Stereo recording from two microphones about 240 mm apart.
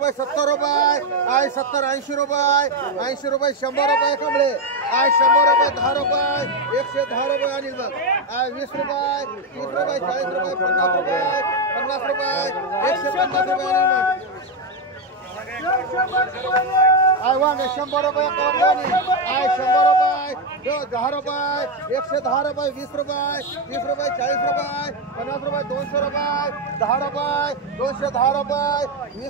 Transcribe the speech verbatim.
सत्तर रुपये आय सत्तर ऐंशी रुपये ऐंशी रुपये शंभर रुपये कमळे आय शंभर रुपये दहा रुपये एकशे दहा रुपये अनिल बघ आय वीस रुपये तीस रुपये चाळीस रुपये पन्नास रुपये पन्नास रुपये एकशे पन्नास रुपये अनिल बघ आय वांगे शंभर रुपये आय शंभर रुपये दहा रुपये एकशे दहा रुपये वीस रुपये तीस रुपये चाळीस रुपये पन्नास रुपये दोनशे रुपये दहा रुपये दोनशे दहा रुपये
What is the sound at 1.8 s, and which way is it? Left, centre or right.
A man's voice, centre.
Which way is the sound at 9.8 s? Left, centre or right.
Left.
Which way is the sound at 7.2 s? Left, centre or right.
Centre.